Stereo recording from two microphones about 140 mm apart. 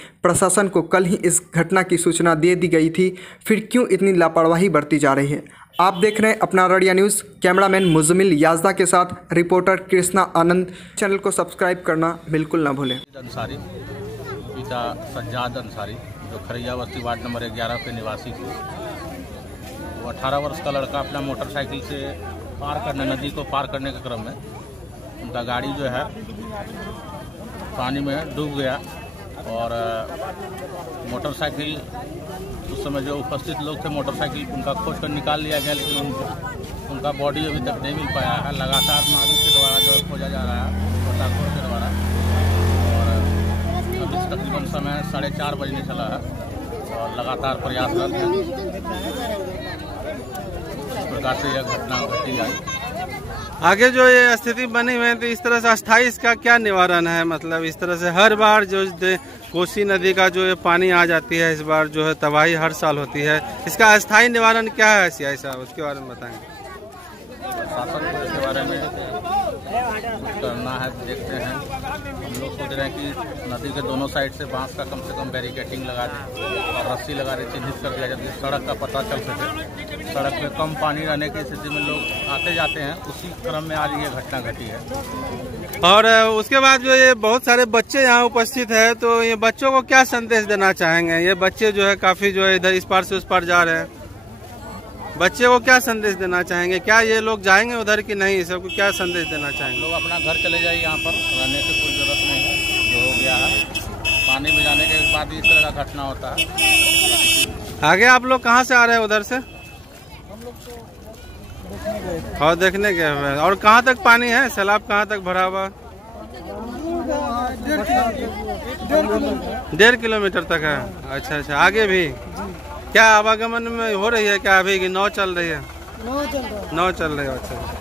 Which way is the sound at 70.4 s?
10° left (ahead or behind).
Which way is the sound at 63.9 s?
Centre (ahead or behind).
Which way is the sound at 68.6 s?
35° right (ahead or behind).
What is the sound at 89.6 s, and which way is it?
Speech, 5° left (ahead or behind).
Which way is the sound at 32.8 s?
Centre (ahead or behind).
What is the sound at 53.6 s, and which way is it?
Speech, centre (ahead or behind).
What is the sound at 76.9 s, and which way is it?
Speech, 10° left (ahead or behind).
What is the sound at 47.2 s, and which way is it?
Speech, centre (ahead or behind).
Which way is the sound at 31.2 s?
5° left (ahead or behind).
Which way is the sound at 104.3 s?
5° right (ahead or behind).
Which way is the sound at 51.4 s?
40° left (ahead or behind).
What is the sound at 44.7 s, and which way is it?
Speech, centre (ahead or behind).